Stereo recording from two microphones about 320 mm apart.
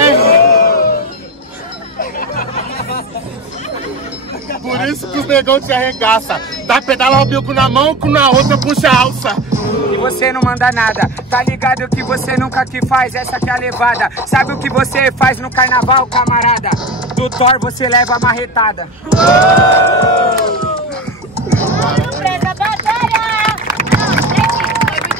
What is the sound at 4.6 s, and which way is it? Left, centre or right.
Speech, centre.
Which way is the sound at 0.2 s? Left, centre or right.
Left.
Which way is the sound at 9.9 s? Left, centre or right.
Centre.